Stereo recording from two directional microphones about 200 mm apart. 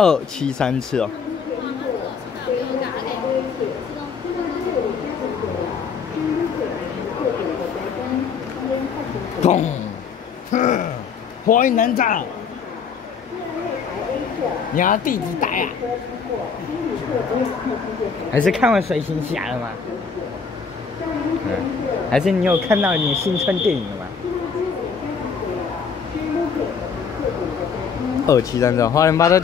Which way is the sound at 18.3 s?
Centre (ahead or behind).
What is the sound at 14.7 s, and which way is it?
Speech, 40° left (ahead or behind).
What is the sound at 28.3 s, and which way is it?
Speech, 15° left (ahead or behind).